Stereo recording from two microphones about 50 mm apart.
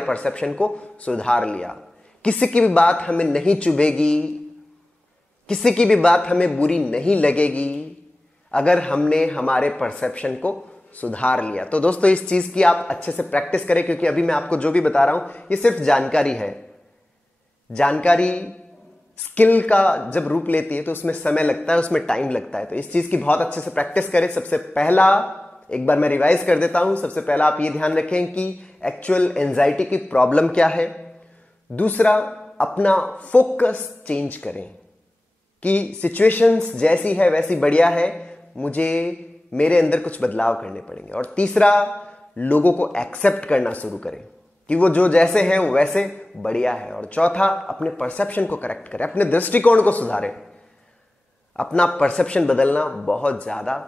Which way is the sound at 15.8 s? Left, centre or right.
Centre.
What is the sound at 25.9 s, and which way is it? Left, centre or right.
Speech, left.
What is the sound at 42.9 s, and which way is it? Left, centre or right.
A man's voice, left.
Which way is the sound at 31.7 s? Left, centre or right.
Left.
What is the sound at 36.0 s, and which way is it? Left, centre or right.
Speech, left.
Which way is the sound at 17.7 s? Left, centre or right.
Left.